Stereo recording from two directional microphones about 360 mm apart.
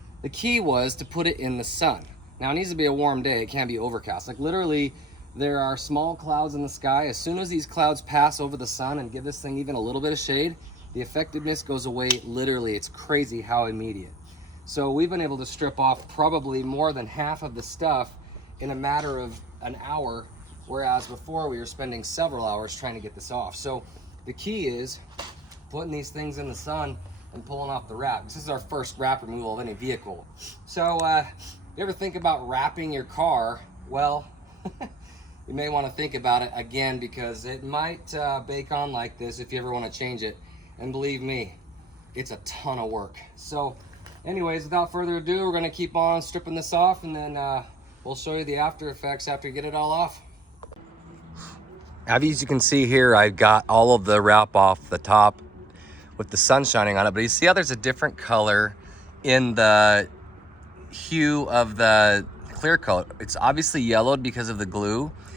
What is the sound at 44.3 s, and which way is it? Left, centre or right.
Speech, centre.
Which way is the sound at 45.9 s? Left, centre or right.
Right.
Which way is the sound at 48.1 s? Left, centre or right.
Right.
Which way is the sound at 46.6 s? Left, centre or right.
Centre.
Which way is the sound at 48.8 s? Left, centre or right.
Centre.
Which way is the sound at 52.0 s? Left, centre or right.
Centre.